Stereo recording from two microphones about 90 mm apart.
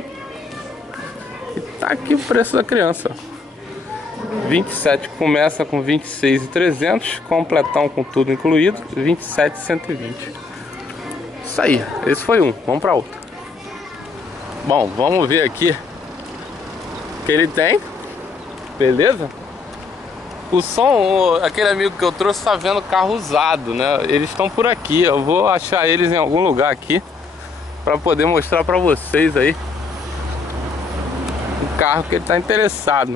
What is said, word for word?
E tá aqui o preço da criança. vinte e sete começa com vinte e seis mil e trezentos, completão com tudo incluído, vinte e sete mil cento e vinte. Isso aí, esse foi um, vamos para outro. Bom, vamos ver aqui o que ele tem. Beleza? O som, aquele amigo que eu trouxe tá vendo carro usado, né? Eles estão por aqui, eu vou achar eles em algum lugar aqui para poder mostrar para vocês aí o carro que ele tá interessado.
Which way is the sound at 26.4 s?
30° right (ahead or behind).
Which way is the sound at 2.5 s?
40° right (ahead or behind).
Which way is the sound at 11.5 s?
10° left (ahead or behind).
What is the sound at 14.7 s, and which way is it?
Speech, 45° right (ahead or behind).